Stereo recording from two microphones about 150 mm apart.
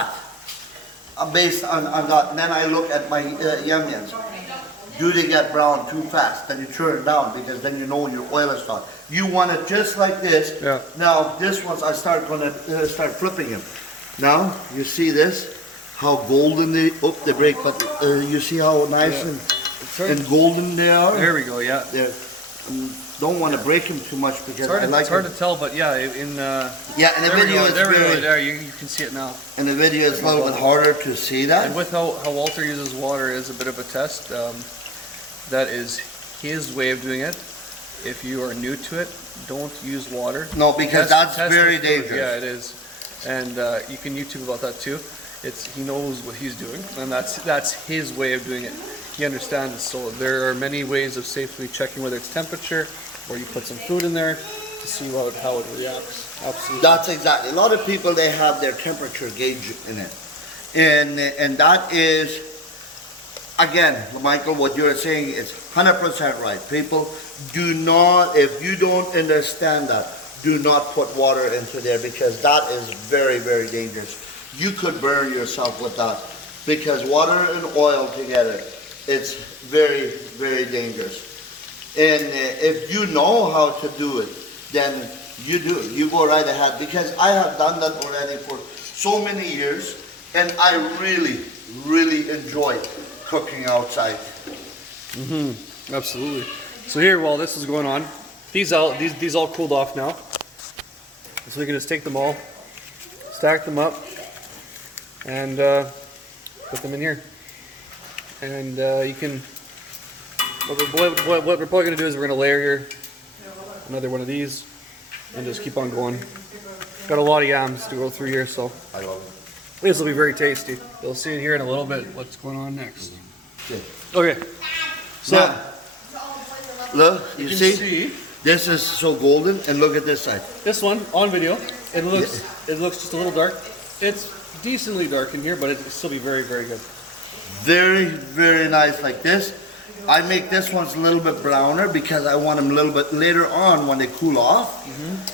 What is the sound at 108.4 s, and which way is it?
Speech, 15° right (ahead or behind).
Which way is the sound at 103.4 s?
20° right (ahead or behind).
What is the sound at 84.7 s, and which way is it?
Frying, 35° left (ahead or behind).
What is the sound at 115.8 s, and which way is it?
Speech, 10° right (ahead or behind).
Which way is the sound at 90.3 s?
20° left (ahead or behind).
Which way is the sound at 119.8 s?
20° right (ahead or behind).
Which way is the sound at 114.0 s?
5° right (ahead or behind).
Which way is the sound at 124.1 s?
5° left (ahead or behind).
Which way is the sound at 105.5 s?
15° right (ahead or behind).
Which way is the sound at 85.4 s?
35° left (ahead or behind).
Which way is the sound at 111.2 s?
15° right (ahead or behind).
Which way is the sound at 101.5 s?
15° right (ahead or behind).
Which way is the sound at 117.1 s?
15° right (ahead or behind).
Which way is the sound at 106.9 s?
15° right (ahead or behind).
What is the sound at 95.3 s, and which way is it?
Speech, 10° left (ahead or behind).